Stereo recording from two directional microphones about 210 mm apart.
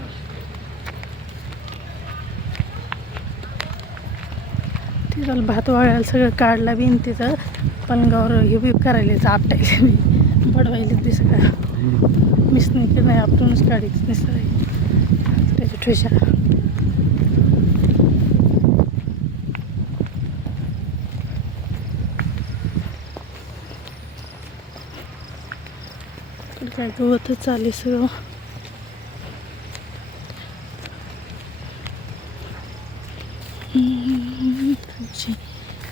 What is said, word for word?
तिथं भात वाळायला सगळं काढला बी तिथं पलंगावर हे बी करायला आपटायला बी बडवायला बी सगळं मिसनी की नाही आपणच काढायचं निसरायचं त्याच्या ठुशा. काय गवतच चालले सगळं.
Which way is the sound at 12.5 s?
15° left (ahead or behind).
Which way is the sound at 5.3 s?
10° left (ahead or behind).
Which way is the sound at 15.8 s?
15° left (ahead or behind).